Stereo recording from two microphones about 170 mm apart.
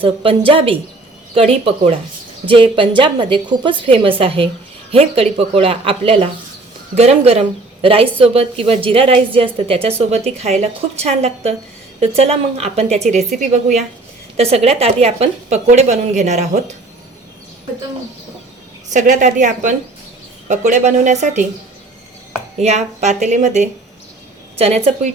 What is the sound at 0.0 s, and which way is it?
A woman's voice, 30° right (ahead or behind).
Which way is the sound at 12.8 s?
40° right (ahead or behind).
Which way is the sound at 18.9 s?
50° right (ahead or behind).